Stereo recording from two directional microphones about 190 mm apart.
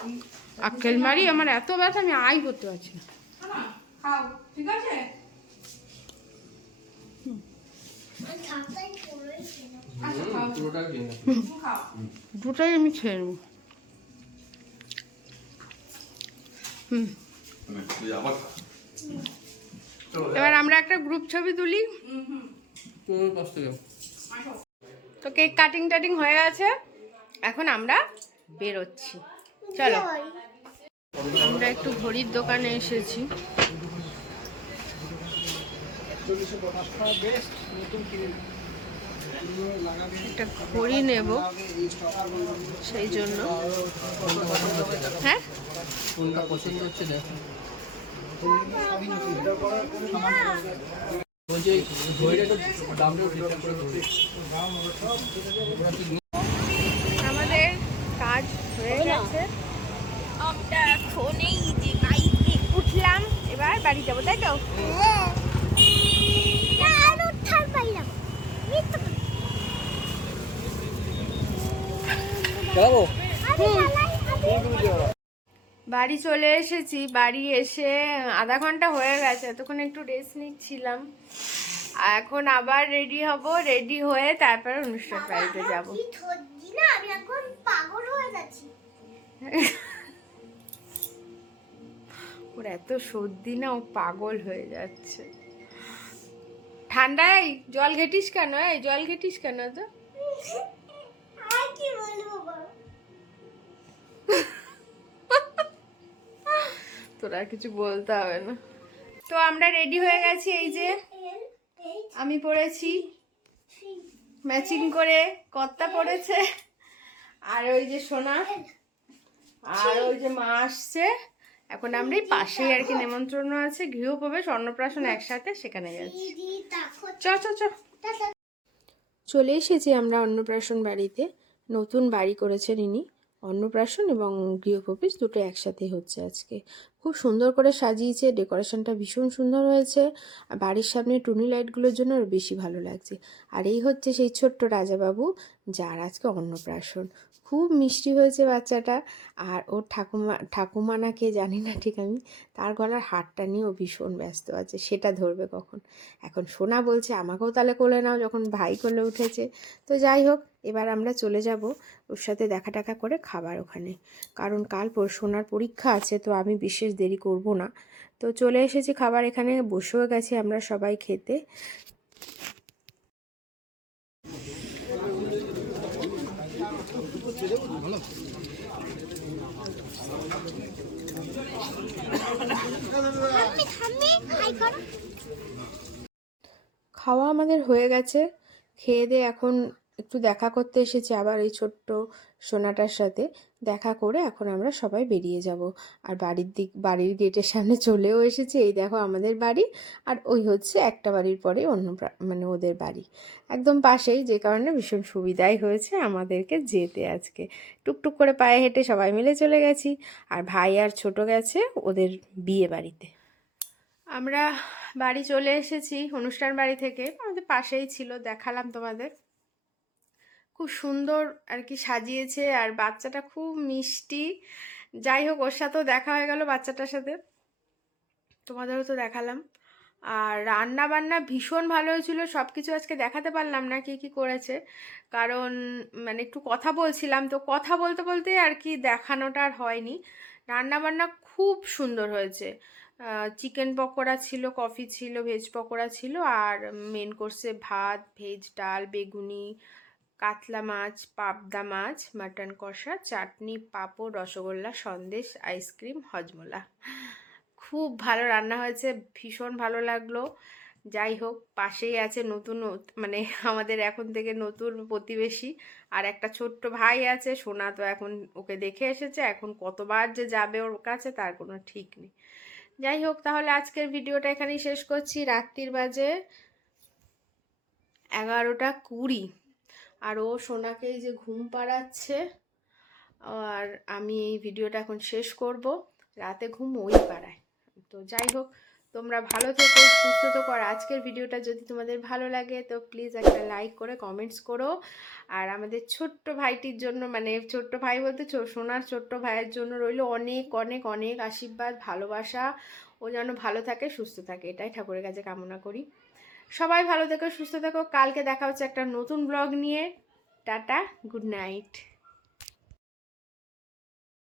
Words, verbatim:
আক্কেল মারি আমার এত ব্যথা আমি আই করতে পারছি না। খাও ঠিক আছে। দুটাই আমি খেয়ে নেবো। হুম এবার আমরা একটা গ্রুপ ছবি তুলি। তো কেক কাটিং টাটিং হয়ে গেছে, এখন আমরা বেরোচ্ছি। চলো আমরা একটু ঘড়ির দোকানে এসেছি। একটা ঘড়ি নেব সেই জন্য। হ্যাঁ কোনটা পছন্দ হচ্ছে দেখো। আমাদের কাজ হয়ে গেছে, আমরা এখনই যে বাইকে উঠলাম, এবার বাড়ি যাবো তাই তো? বাড়ি চলে এসেছি। বাড়ি এসে আধা ঘন্টা হয়ে গেছে, এতক্ষণ একটু রেস্ট নিচ্ছিলাম। এখন আবার রেডি হব, রেডি হয়ে তারপর অনুষ্ঠান বাড়িতে যাব। আমি এখন পাগল হয়ে যাচ্ছি, ওর এত সর্দি না, ও পাগল হয়ে যাচ্ছে। ঠান্ডায় জল ঘেটিস কেন? এই জল ঘেটিস কেন? তো তোরা কিছু বলতে হবে না। তো আমরা রেডি হয়ে গেছি। এই যে আমি পরেছি ম্যাচিং করে, কর্তা পরেছে, আর ওই যে সোনা, আর ওই যে মা আসছে। এখন আমরা এই পাশেই আর কি নেমন্ত্রণ আছে, গৃহপ্রবেশ অন্নপ্রাশন একসাথে, সেখানে যাচ্ছি। চ চ চ চলে এসেছি আমরা অন্নপ্রাশন বাড়িতে। নতুন বাড়ি করেছেন ইনি, অন্নপ্রাশন এবং গৃহপ্রবেশ দুটো একসাথে হচ্ছে আজকে। খুব সুন্দর করে সাজিয়েছে, ডেকোরেশনটা ভীষণ সুন্দর হয়েছে। আর বাড়ির সামনে টুনি লাইটগুলোর জন্য আরও বেশি ভালো লাগছে। আর এই হচ্ছে সেই ছোট্ট রাজাবাবু, যার আজকে অন্নপ্রাশন। খুব মিষ্টি হয়েছে বাচ্চাটা। আর ওর ঠাকুমা ঠাকুমা নাকে জানি না ঠিক আমি, তার গলার হারটা নিয়ে ও ভীষণ ব্যস্ত আছে, সেটা ধরবে কখন। এখন সোনা বলছে আমাকেও তাহলে কোলে নাও, যখন ভাই কোলে উঠেছে। তো যাই হোক, এবার আমরা চলে যাব ওর সাথে দেখা টাকা করে খাবার ওখানে, কারণ কাল পর সোনার পরীক্ষা আছে, তো আমি বিশেষ দেরি করব না। তো চলে এসেছি খাবার এখানে, বসেও গেছি আমরা সবাই খেতে। খাওয়া আমাদের হয়ে গেছে। খেয়ে দিয়ে এখন একটু দেখা করতে এসেছি আবার এই ছোট্ট সোনাটার সাথে। দেখা করে এখন আমরা সবাই বেরিয়ে যাব। আর বাড়ির দিক বাড়ির গেটের সামনে চলেও এসেছি। এই দেখো আমাদের বাড়ি, আর ওই হচ্ছে একটা বাড়ির পরে অন্য মানে ওদের বাড়ি একদম পাশেই, যে কারণে ভীষণ সুবিধাই হয়েছে আমাদেরকে যেতে। আজকে টুকটুক করে পায়ে হেঁটে সবাই মিলে চলে গেছি। আর ভাই আর ছোট গেছে ওদের বিয়ে বাড়িতে। আমরা বাড়ি চলে এসেছি অনুষ্ঠান বাড়ি থেকে, আমাদের পাশেই ছিল, দেখালাম তোমাদের। খুব সুন্দর আর কি সাজিয়েছে, আর বাচ্চাটা খুব মিষ্টি। যাই হোক, ওর সাথেও দেখা হয়ে গেল, বাচ্চাটার সাথে তোমাদেরও তো দেখালাম। আর রান্না বান্না ভীষণ ভালো হয়েছিল। সব কিছু আজকে দেখাতে পারলাম না কি কি করেছে, কারণ মানে একটু কথা বলছিলাম, তো কথা বলতে বলতে আর কি দেখানোটা আর হয়নি। রান্না বান্না খুব সুন্দর হয়েছে। চিকেন পকোড়া ছিল, কফি ছিল, ভেজ পকোড়া ছিল, আর মেন কোর্সে ভাত, ভেজ ডাল, বেগুনি, কাতলা মাছ, পাবদা মাছ, মাটন কষা, চাটনি, পাঁপড়, রসগোল্লা, সন্দেশ, আইসক্রিম, হজমোলা। খুব ভালো রান্না হয়েছে, ভীষণ ভালো লাগলো। যাই হোক, পাশেই আছে নতুন মানে আমাদের এখন থেকে নতুন প্রতিবেশী, আর একটা ছোট্ট ভাই আছে। সোনা তো এখন ওকে দেখে এসেছে, এখন কতবার যে যাবে ওর কাছে তার কোনো ঠিক নেই। যাই হোক, তাহলে আজকের ভিডিওটা এখানেই শেষ করছি। রাত্রির বাজে এগারোটা কুড়ি, আর ও সোনাকে এই যে ঘুম পাড়াচ্ছে, আর আমি এই ভিডিওটা এখন শেষ করব। রাতে ঘুম ওই পাড়ায়। তো যাই হোক, তোমরা ভালো থেকো, সুস্থ থেকো। আর আজকের ভিডিওটা যদি তোমাদের ভালো লাগে তো প্লিজ একটা লাইক করে কমেন্টস করো। আর আমাদের ছোট্ট ভাইটির জন্য, মানে ছোট্ট ভাই বলতে সোনার ছোট্ট ভাইয়ের জন্য রইল অনেক অনেক অনেক আশীর্বাদ, ভালোবাসা। ও যেন ভালো থাকে, সুস্থ থাকে, এটাই ঠাকুরের কাছে কামনা করি। সবাই ভালো থেকো, সুস্থ থেকো। কালকে দেখা হচ্ছে একটা নতুন ব্লগ নিয়ে। Tata, good night.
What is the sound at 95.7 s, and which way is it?
Music, 10° left (ahead or behind).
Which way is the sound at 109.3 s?
5° left (ahead or behind).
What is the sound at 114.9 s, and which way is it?
A woman's voice, 10° right (ahead or behind).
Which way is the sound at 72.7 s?
50° left (ahead or behind).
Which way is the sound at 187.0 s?
30° right (ahead or behind).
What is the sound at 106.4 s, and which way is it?
Music, 15° left (ahead or behind).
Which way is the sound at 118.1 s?
30° right (ahead or behind).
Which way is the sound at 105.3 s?
Centre (ahead or behind).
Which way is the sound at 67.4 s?
5° right (ahead or behind).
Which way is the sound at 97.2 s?
15° right (ahead or behind).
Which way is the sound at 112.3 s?
20° right (ahead or behind).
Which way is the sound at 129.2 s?
30° right (ahead or behind).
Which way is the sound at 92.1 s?
5° left (ahead or behind).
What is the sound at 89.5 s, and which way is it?
A woman's voice, 10° left (ahead or behind).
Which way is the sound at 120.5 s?
20° right (ahead or behind).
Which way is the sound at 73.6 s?
Centre (ahead or behind).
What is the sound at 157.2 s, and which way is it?
Speech, 30° right (ahead or behind).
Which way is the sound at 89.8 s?
10° left (ahead or behind).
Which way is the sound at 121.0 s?
Centre (ahead or behind).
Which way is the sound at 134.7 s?
35° right (ahead or behind).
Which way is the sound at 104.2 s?
15° right (ahead or behind).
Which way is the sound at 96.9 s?
Centre (ahead or behind).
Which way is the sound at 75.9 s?
10° left (ahead or behind).